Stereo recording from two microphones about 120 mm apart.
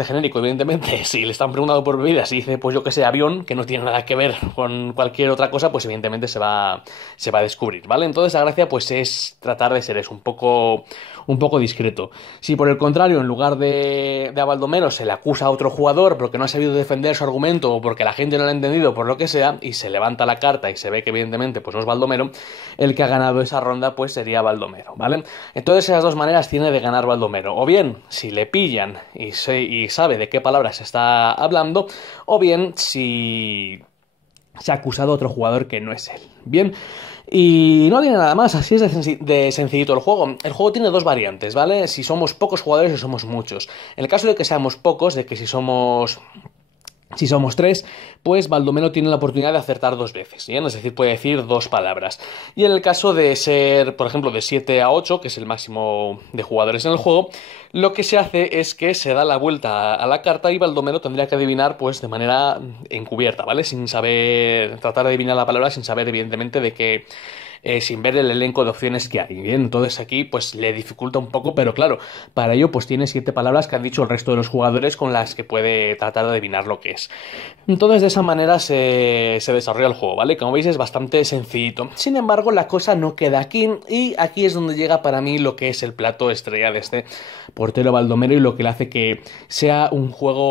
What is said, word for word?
genérico, evidentemente, si le están preguntando por bebidas y dice, pues yo que sé, avión, que no tiene nada que ver con cualquier otra cosa, pues evidentemente se va, se va a descubrir, ¿vale? Entonces la gracia pues es tratar de ser eso, un poco, un poco discreto. Si por el contrario, en lugar de, de a Baldomero se le acusa a otro jugador porque no ha sabido defender su argumento o porque la gente no lo ha entendido por lo que sea, y se levanta la carta y se ve que evidentemente pues no es Baldomero, el que ha ganado esa ronda pues sería Baldomero, ¿vale? Entonces esas dos maneras tiene de ganar Baldomero, o bien si le pillan y, se, y sabe de qué palabras se está hablando, o bien si se ha acusado a otro jugador que no es él. Bien, y no tiene nada más, así es de, senc de sencillito el juego. El juego tiene dos variantes, ¿vale? Si somos pocos jugadores o somos muchos. En el caso de que seamos pocos, de que si somos... Si somos tres, pues Baldomero tiene la oportunidad de acertar dos veces, ¿bien? Es decir, puede decir dos palabras. Y en el caso de ser, por ejemplo, de siete a ocho, que es el máximo de jugadores en el juego, lo que se hace es que se da la vuelta a la carta y Baldomero tendría que adivinar, pues, de manera encubierta, ¿vale? Sin saber, tratar de adivinar la palabra sin saber, evidentemente, de qué... Eh, sin ver el elenco de opciones que hay, bien, entonces aquí pues le dificulta un poco, pero claro, para ello pues tiene siete palabras que han dicho el resto de los jugadores con las que puede tratar de adivinar lo que es. Entonces de esa manera se, se desarrolla el juego, ¿vale? Como veis es bastante sencillito. Sin embargo, la cosa no queda aquí, y aquí es donde llega para mí lo que es el plato estrella de este portero Baldomero y lo que le hace que sea un juego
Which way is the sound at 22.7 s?
30° left (ahead or behind).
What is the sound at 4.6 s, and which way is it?
Speech, 30° left (ahead or behind).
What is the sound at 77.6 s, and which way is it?
Speech, 50° left (ahead or behind).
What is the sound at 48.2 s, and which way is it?
Speech, 50° left (ahead or behind).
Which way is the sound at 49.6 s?
30° left (ahead or behind).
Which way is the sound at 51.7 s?
40° left (ahead or behind).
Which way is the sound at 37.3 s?
35° left (ahead or behind).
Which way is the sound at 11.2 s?
45° left (ahead or behind).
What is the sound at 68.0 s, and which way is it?
Speech, 40° left (ahead or behind).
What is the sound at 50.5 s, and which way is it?
Speech, 45° left (ahead or behind).